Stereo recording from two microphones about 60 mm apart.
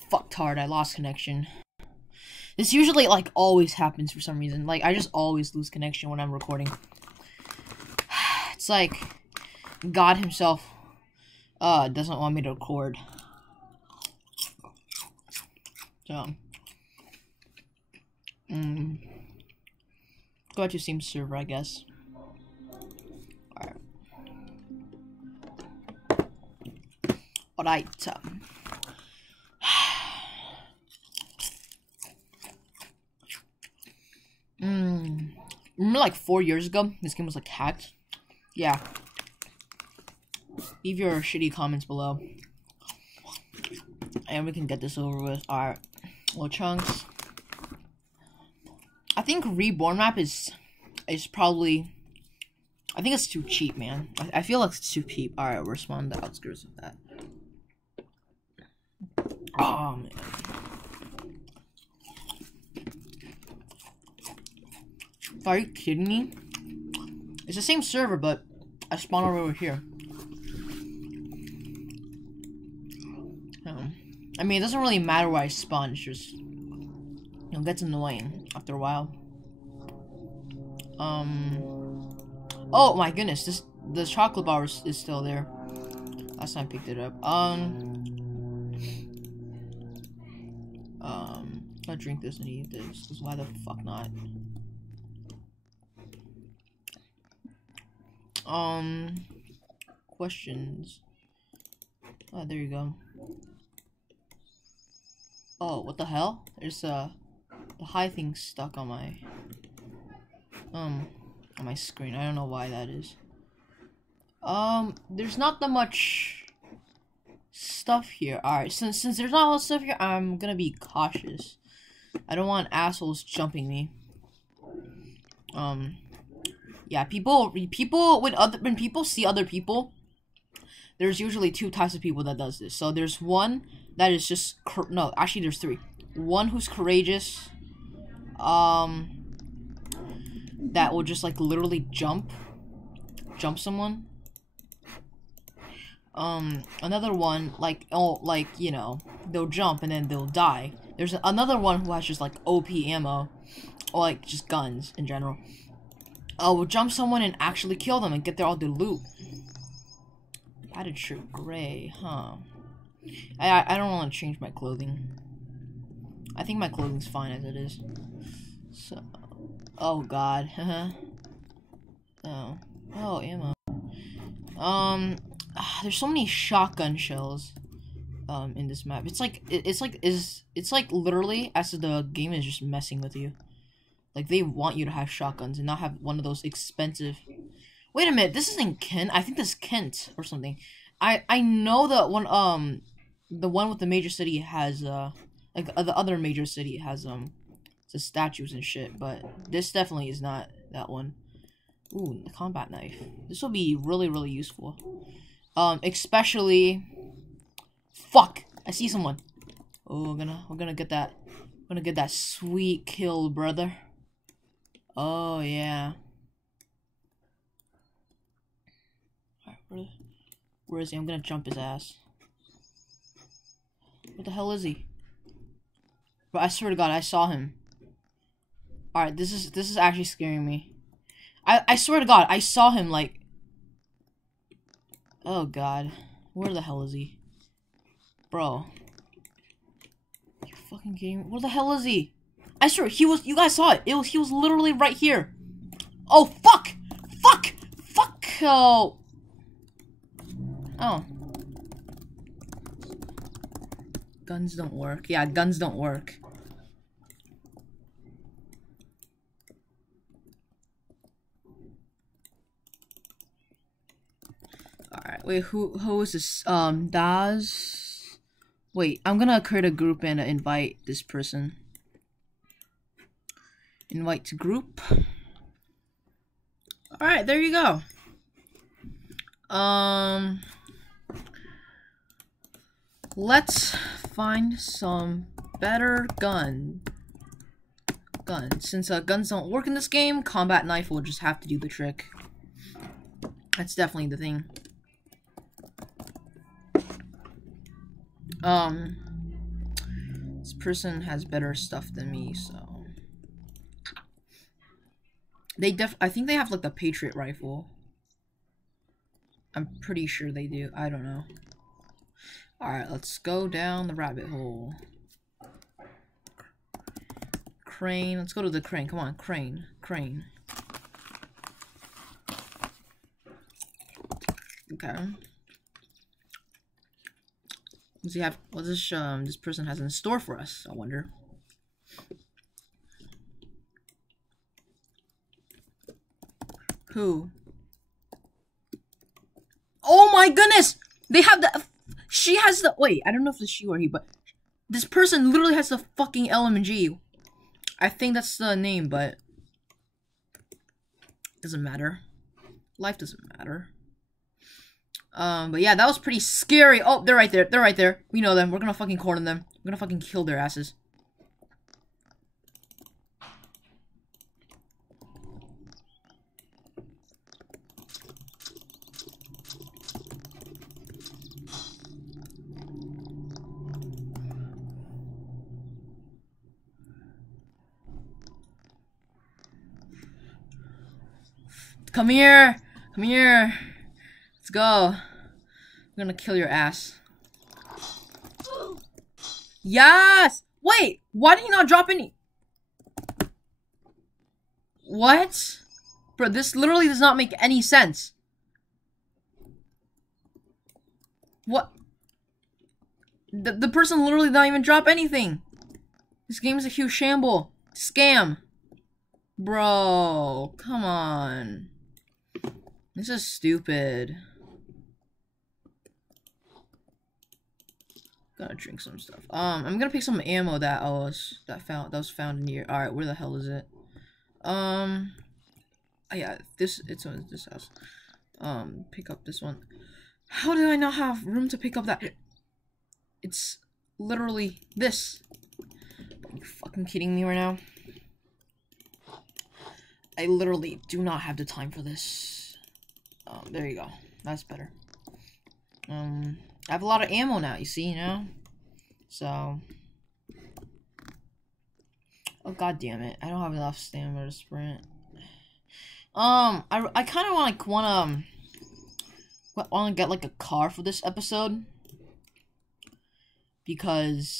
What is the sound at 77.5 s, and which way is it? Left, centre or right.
Speech, centre.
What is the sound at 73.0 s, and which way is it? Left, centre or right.
Speech, centre.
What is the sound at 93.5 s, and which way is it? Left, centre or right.
Speech, centre.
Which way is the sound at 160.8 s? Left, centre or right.
Centre.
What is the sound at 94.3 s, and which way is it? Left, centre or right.
Chewing, centre.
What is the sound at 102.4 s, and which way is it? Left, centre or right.
Speech, centre.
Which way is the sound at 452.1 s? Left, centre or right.
Centre.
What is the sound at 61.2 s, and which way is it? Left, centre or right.
Chewing, centre.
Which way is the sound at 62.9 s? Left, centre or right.
Centre.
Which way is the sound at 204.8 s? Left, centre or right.
Centre.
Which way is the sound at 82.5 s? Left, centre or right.
Centre.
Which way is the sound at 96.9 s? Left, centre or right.
Centre.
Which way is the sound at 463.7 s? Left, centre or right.
Centre.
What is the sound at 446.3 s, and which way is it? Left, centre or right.
Speech, centre.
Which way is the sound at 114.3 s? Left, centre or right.
Centre.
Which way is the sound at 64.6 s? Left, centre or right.
Centre.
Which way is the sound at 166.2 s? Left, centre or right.
Centre.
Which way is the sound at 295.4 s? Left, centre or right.
Centre.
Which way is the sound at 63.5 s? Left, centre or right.
Centre.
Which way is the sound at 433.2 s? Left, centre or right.
Centre.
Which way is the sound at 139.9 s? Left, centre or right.
Centre.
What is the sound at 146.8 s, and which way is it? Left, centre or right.
Speech, centre.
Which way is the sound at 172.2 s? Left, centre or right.
Centre.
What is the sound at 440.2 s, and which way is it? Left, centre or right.
Speech, centre.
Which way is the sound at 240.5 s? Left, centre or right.
Centre.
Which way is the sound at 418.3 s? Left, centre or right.
Centre.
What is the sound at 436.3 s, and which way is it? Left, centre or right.
Speech, centre.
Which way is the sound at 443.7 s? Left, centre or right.
Centre.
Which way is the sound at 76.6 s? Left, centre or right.
Centre.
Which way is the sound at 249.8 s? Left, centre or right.
Right.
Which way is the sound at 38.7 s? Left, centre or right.
Left.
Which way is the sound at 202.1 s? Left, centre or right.
Centre.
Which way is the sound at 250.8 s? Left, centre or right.
Centre.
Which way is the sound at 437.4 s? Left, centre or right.
Centre.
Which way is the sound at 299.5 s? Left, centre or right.
Centre.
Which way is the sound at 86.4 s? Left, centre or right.
Centre.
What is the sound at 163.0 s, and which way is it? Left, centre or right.
Speech, centre.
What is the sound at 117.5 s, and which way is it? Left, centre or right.
Speech, centre.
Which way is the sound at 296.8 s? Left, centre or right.
Right.